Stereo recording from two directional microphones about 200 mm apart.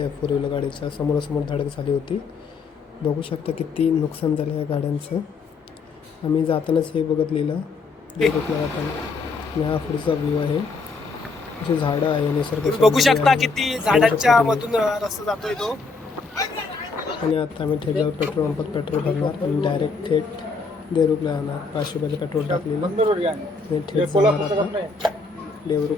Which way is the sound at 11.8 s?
25° left (ahead or behind).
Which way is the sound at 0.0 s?
25° left (ahead or behind).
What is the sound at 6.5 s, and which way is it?
Speech, 25° left (ahead or behind).